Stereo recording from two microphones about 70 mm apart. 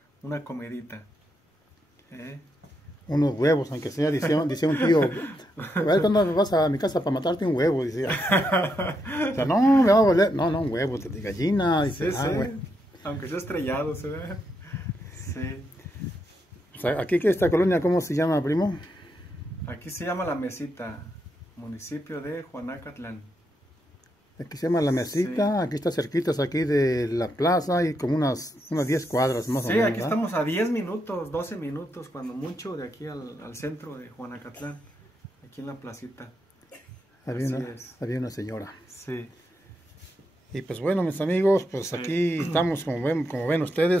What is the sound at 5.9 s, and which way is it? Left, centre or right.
Speech, left.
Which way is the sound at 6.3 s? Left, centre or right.
Left.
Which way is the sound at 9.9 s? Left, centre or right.
Left.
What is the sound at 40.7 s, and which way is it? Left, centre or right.
Speech, left.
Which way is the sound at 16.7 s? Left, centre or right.
Left.